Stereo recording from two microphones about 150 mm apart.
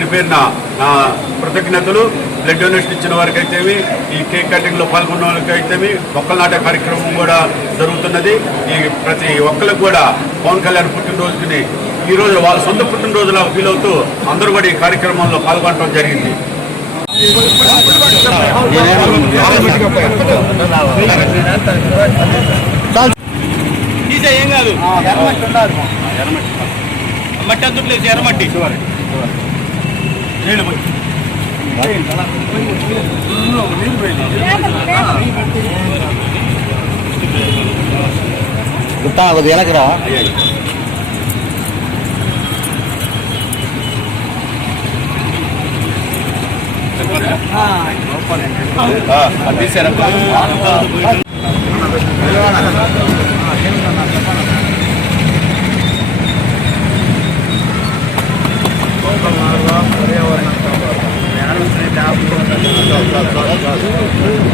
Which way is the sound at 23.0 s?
25° right (ahead or behind).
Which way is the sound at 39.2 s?
50° right (ahead or behind).